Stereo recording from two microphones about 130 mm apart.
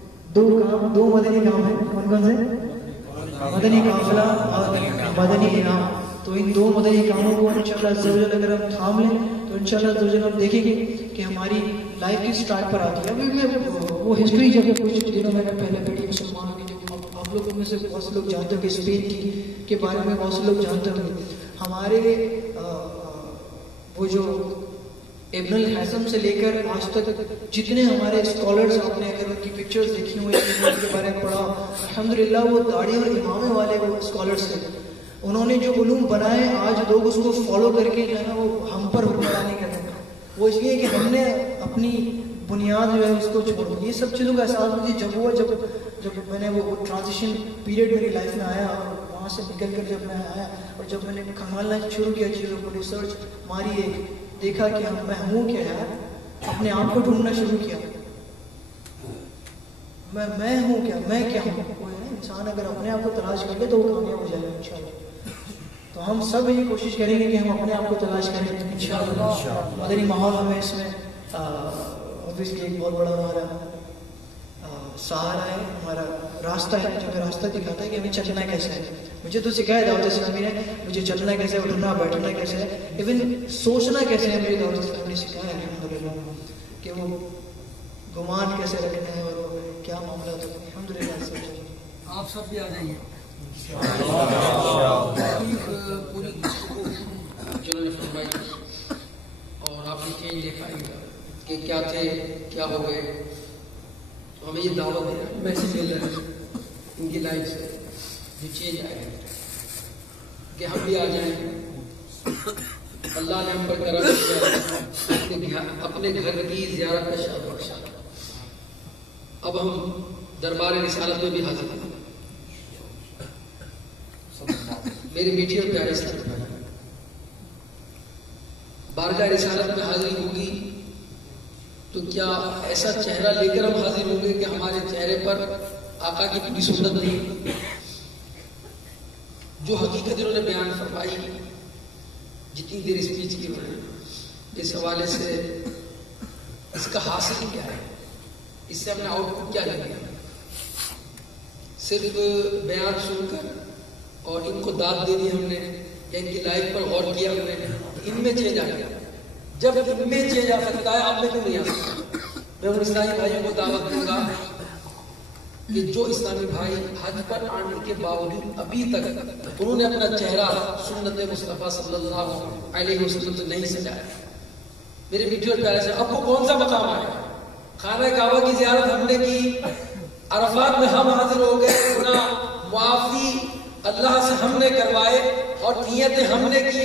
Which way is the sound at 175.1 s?
55° right (ahead or behind).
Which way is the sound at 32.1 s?
50° right (ahead or behind).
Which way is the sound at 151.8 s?
60° right (ahead or behind).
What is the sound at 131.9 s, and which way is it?
A man's voice, 55° right (ahead or behind).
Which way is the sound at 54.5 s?
50° right (ahead or behind).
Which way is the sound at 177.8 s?
50° right (ahead or behind).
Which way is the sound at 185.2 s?
45° right (ahead or behind).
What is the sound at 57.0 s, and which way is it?
A man's voice, 50° right (ahead or behind).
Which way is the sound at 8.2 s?
50° right (ahead or behind).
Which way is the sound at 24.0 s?
55° right (ahead or behind).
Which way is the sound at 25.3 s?
50° right (ahead or behind).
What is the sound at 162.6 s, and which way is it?
A man's voice, 50° right (ahead or behind).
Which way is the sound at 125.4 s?
50° right (ahead or behind).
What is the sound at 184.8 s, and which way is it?
A man's voice, 50° right (ahead or behind).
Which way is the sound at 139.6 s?
55° right (ahead or behind).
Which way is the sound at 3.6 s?
45° right (ahead or behind).